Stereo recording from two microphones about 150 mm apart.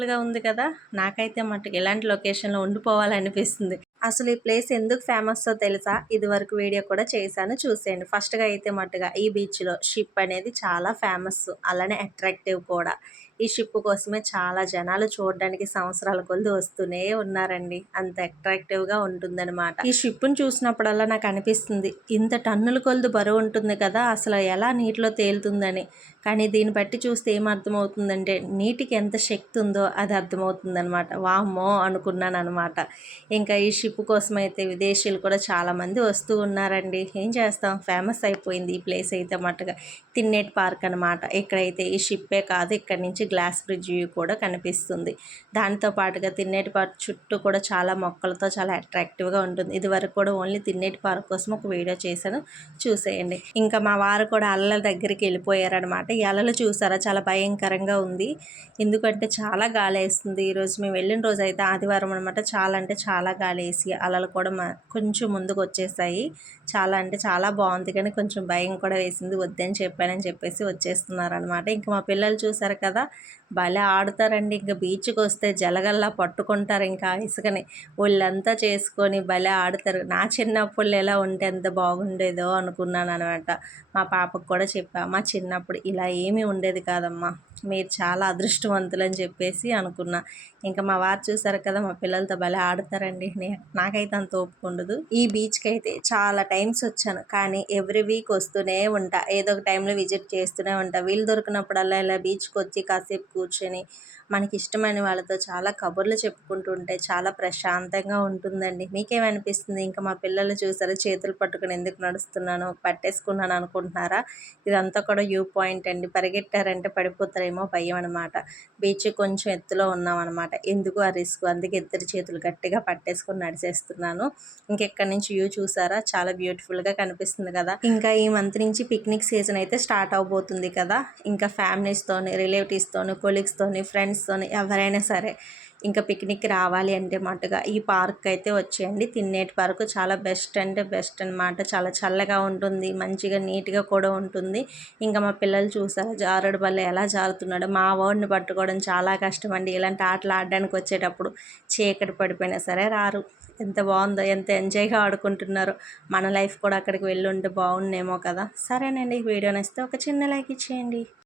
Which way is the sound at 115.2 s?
10° right (ahead or behind).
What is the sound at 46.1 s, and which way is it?
A woman's voice, 5° right (ahead or behind).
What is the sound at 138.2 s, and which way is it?
Speech, 5° right (ahead or behind).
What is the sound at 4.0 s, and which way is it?
Speech, 20° right (ahead or behind).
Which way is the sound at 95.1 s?
20° right (ahead or behind).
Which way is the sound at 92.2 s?
10° right (ahead or behind).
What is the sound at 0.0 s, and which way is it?
Speech, centre (ahead or behind).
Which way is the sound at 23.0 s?
10° right (ahead or behind).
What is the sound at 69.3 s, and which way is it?
Speech, 10° right (ahead or behind).